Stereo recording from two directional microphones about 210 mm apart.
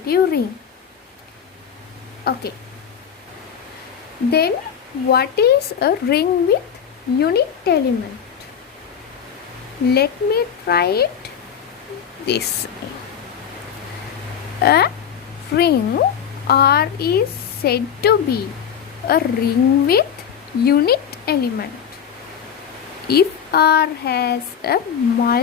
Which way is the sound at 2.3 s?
50° left (ahead or behind).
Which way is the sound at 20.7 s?
50° left (ahead or behind).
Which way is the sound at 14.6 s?
50° left (ahead or behind).